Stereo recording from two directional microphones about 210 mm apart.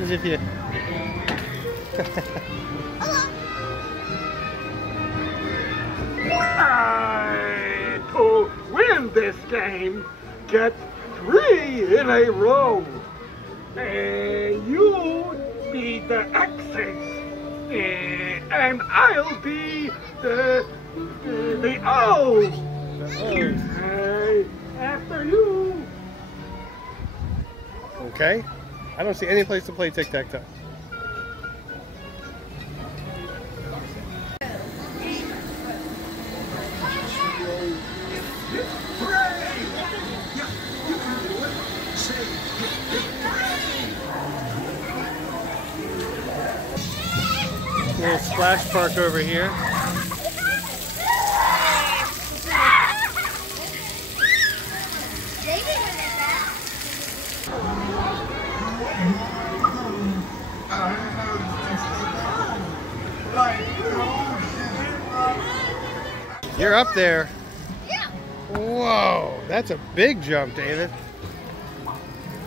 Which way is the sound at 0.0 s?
5° right (ahead or behind).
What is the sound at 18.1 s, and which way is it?
Speech, centre (ahead or behind).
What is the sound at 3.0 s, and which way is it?
Music, 20° left (ahead or behind).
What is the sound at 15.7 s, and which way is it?
Speech, 35° right (ahead or behind).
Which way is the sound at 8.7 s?
Centre (ahead or behind).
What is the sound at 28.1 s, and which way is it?
Speech, 15° right (ahead or behind).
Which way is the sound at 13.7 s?
5° right (ahead or behind).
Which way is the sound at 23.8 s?
45° left (ahead or behind).